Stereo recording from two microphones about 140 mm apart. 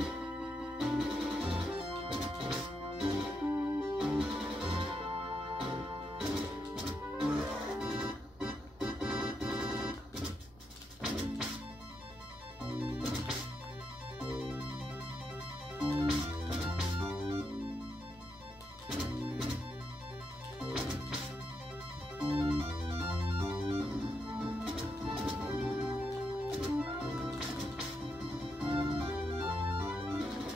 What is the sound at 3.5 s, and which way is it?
Music, 5° right (ahead or behind).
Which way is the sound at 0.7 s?
5° right (ahead or behind).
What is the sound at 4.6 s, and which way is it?
Music, 35° right (ahead or behind).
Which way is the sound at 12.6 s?
5° right (ahead or behind).